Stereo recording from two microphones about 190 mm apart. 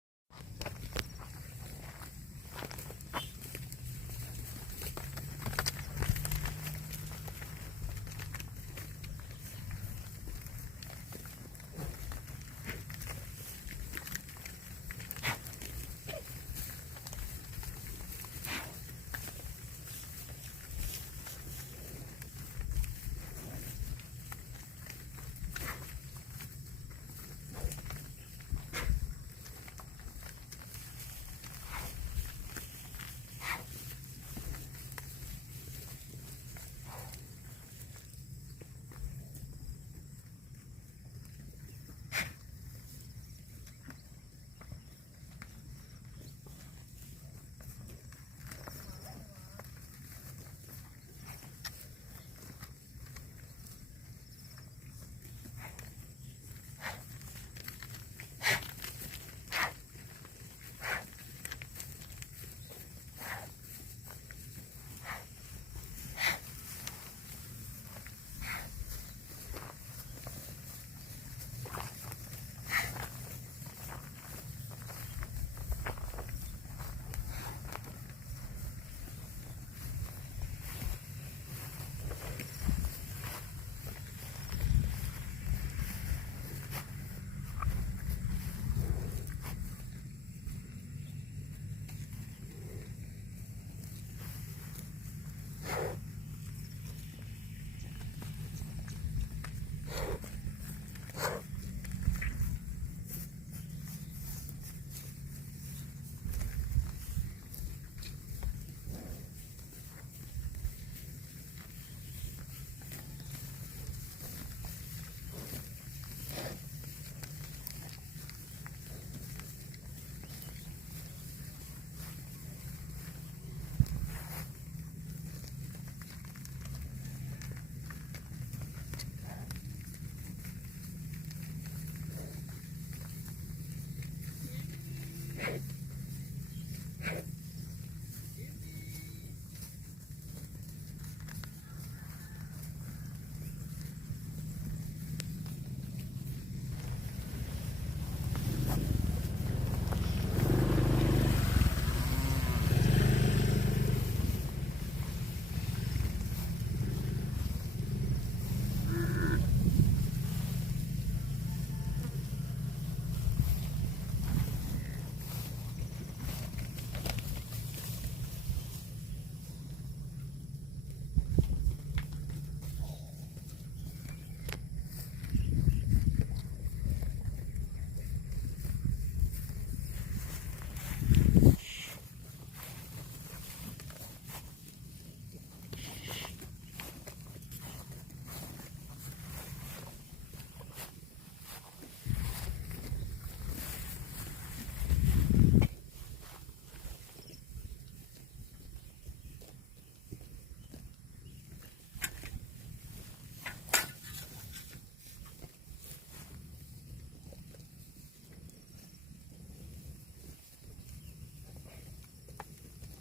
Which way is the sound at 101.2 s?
15° right (ahead or behind).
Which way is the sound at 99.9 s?
30° right (ahead or behind).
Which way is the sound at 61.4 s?
40° left (ahead or behind).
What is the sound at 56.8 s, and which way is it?
Walk, 5° right (ahead or behind).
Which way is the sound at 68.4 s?
60° left (ahead or behind).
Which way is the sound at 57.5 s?
25° left (ahead or behind).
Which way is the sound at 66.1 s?
30° left (ahead or behind).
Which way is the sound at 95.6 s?
50° right (ahead or behind).